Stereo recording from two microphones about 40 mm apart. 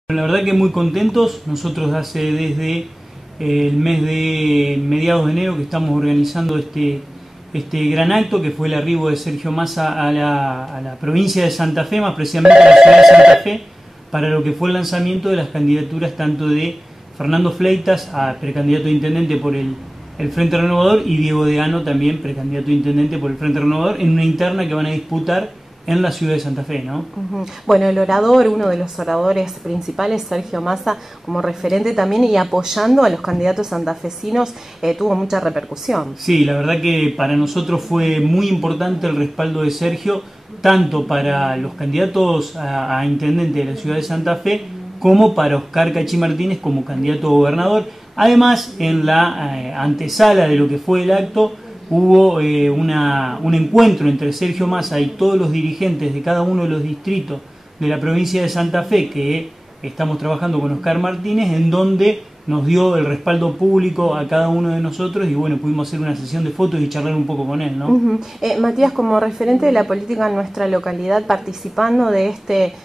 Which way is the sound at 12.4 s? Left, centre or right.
Centre.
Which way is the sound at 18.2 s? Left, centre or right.
Centre.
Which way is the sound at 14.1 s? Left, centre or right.
Centre.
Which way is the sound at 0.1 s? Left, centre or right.
Centre.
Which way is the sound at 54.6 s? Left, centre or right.
Centre.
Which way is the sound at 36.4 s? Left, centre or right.
Centre.